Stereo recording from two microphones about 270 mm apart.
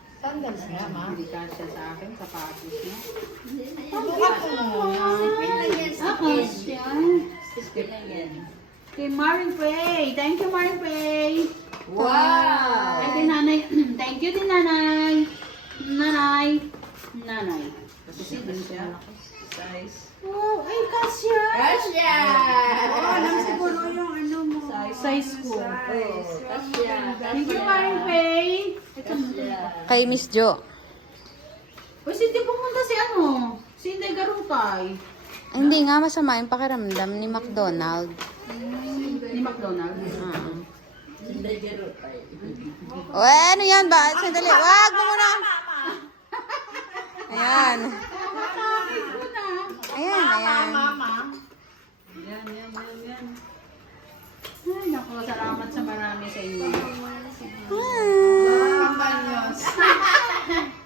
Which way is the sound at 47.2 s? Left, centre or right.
Centre.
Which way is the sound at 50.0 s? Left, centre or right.
Centre.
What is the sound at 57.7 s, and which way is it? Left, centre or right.
Baby cry, centre.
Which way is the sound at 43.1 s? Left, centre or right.
Centre.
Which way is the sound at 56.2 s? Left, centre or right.
Left.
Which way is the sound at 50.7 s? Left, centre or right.
Left.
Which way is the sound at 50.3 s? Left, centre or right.
Centre.